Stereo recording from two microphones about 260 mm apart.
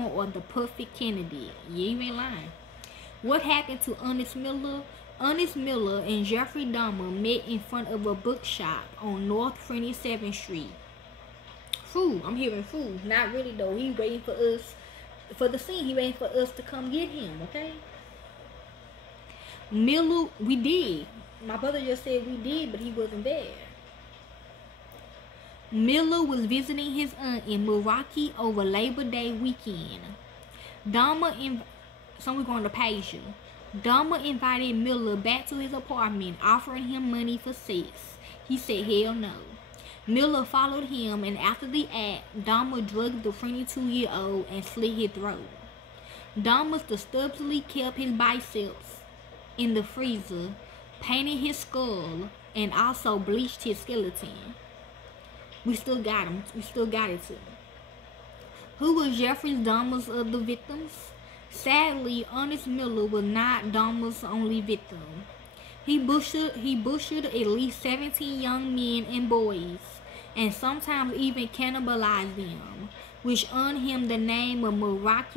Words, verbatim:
or the perfect candidate. You ain't lying. What happened to Ernest Miller? Ernest Miller and Jeffrey Dahmer met in front of a bookshop on North twenty-seventh Street. Fool, I'm hearing fool. Not really though. He waiting for us, for the scene. He waiting for us to come get him, okay? Miller, we did. My brother just said we did, but he wasn't there. Miller was visiting his aunt in Milwaukee over Labor Day weekend. Dahmer, in, so we're going to page you. Dahmer invited Miller back to his apartment, offering him money for sex. He said hell no. Miller followed him, and after the act, Dahmer drugged the twenty-two-year-old and slit his throat. Dahmer stubbornly kept his biceps in the freezer, painted his skull, and also bleached his skeleton. We still got him. We still got it too. Who was Jeffrey Dahmer's other victims? Sadly, Ernest Miller was not Dahmer's only victim. He butchered, he butchered at least seventeen young men and boys, and sometimes even cannibalized them, which earned him the name of Milwaukee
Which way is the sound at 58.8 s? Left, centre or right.
Left.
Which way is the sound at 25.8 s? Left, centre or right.
Left.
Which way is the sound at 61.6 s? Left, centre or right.
Left.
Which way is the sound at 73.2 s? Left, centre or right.
Left.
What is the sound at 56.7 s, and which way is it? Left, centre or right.
A woman's voice, left.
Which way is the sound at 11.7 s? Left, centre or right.
Left.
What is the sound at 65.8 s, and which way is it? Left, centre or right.
A woman's voice, left.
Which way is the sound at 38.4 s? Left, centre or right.
Left.